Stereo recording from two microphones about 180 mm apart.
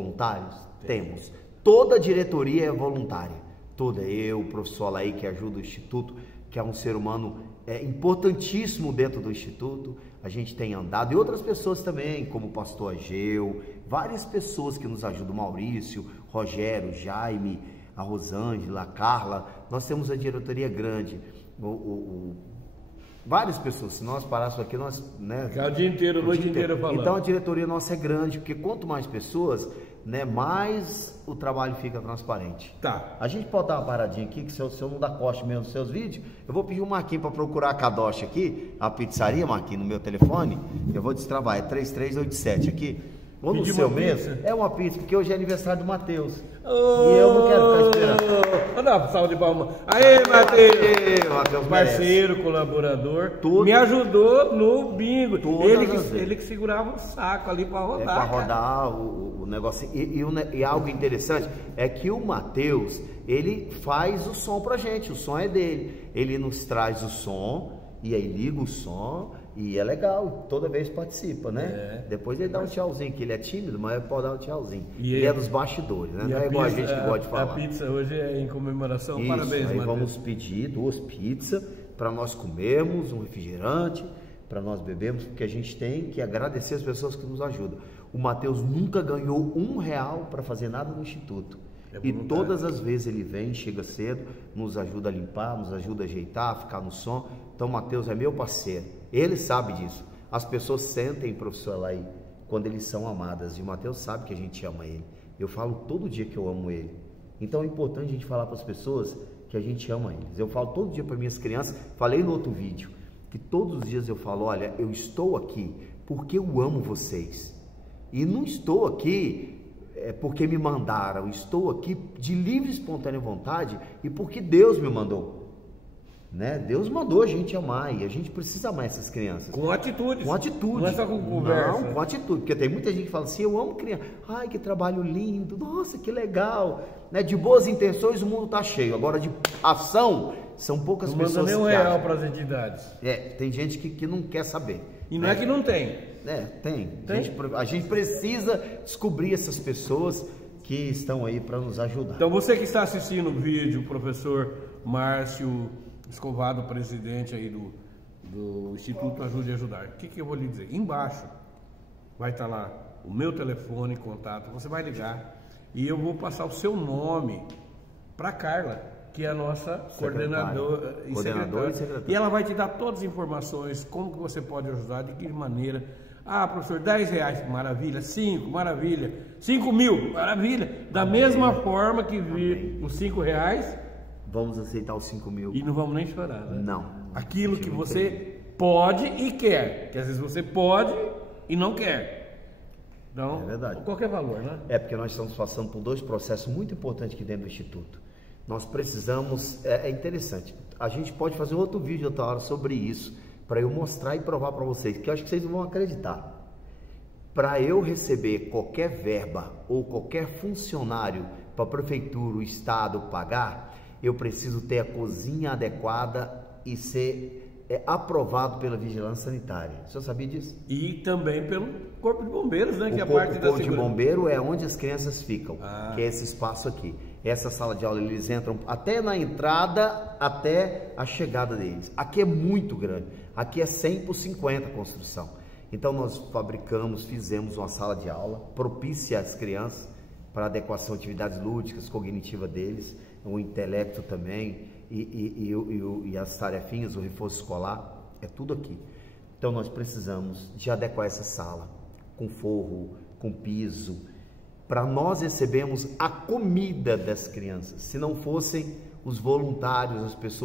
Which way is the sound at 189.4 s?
15° right (ahead or behind).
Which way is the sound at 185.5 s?
15° right (ahead or behind).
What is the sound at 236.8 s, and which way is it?
A man's voice, 10° left (ahead or behind).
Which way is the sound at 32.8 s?
15° right (ahead or behind).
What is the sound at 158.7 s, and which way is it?
A man's voice, 20° right (ahead or behind).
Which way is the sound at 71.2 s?
5° left (ahead or behind).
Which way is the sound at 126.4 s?
5° left (ahead or behind).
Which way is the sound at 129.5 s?
15° right (ahead or behind).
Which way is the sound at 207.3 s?
10° left (ahead or behind).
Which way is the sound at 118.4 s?
5° left (ahead or behind).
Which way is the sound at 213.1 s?
10° left (ahead or behind).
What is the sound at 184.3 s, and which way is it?
A man's voice, 10° left (ahead or behind).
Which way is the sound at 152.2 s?
15° right (ahead or behind).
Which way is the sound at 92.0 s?
5° left (ahead or behind).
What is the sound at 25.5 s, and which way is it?
A man's voice, 20° right (ahead or behind).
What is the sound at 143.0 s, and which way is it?
A man's voice, 10° left (ahead or behind).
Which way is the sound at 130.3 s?
10° left (ahead or behind).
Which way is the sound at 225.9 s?
15° left (ahead or behind).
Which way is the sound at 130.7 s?
15° right (ahead or behind).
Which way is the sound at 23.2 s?
10° left (ahead or behind).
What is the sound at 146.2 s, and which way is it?
A man's voice, 10° left (ahead or behind).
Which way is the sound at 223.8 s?
10° left (ahead or behind).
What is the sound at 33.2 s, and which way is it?
A man's voice, 5° left (ahead or behind).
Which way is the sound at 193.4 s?
10° left (ahead or behind).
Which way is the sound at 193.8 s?
10° right (ahead or behind).